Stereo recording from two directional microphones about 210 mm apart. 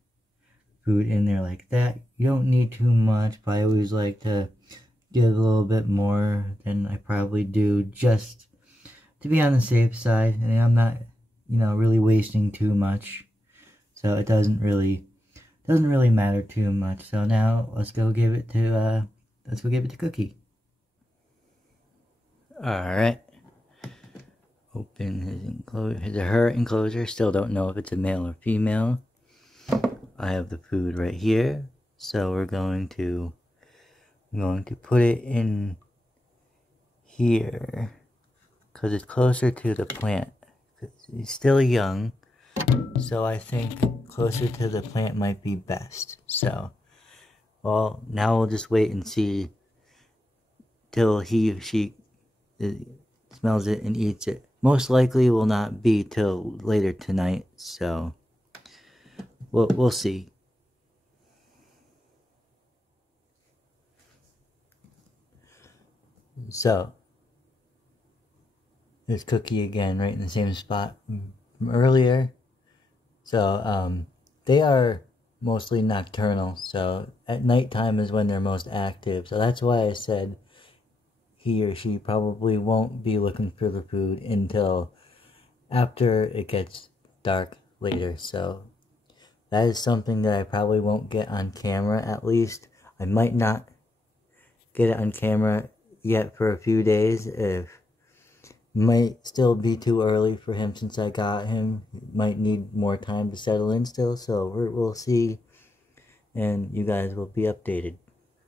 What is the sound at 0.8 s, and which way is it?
Speech, 5° right (ahead or behind).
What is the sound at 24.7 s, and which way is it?
Speech, centre (ahead or behind).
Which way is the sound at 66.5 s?
15° left (ahead or behind).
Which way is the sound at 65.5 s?
15° left (ahead or behind).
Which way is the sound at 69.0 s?
20° left (ahead or behind).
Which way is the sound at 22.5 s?
Centre (ahead or behind).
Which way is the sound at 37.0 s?
5° left (ahead or behind).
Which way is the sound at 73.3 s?
20° left (ahead or behind).